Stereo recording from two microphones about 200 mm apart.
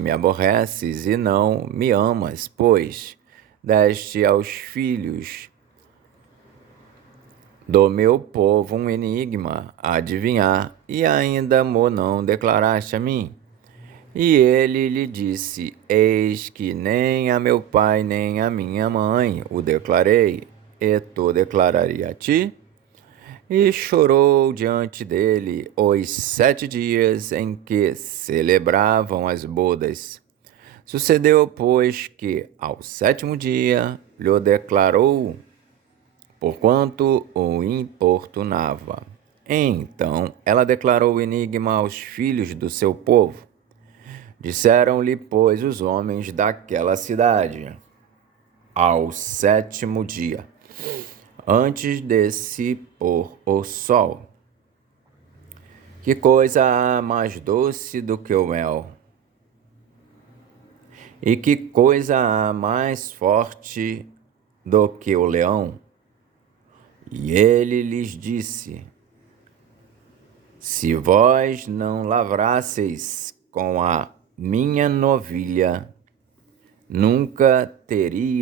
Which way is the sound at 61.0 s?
40° right (ahead or behind).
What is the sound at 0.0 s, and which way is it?
Speech, 45° right (ahead or behind).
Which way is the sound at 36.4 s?
50° right (ahead or behind).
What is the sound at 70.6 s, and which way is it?
Speech, 40° right (ahead or behind).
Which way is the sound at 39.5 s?
45° right (ahead or behind).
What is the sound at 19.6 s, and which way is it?
Speech, 45° right (ahead or behind).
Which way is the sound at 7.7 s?
50° right (ahead or behind).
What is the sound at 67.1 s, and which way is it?
Speech, 40° right (ahead or behind).